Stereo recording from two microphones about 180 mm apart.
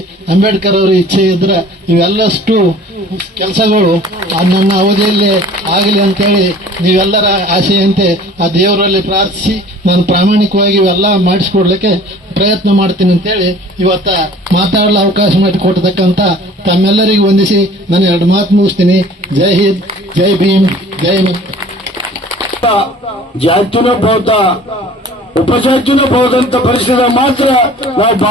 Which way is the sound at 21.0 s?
90° right.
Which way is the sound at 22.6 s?
30° left (ahead or behind).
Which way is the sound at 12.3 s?
75° right (ahead or behind).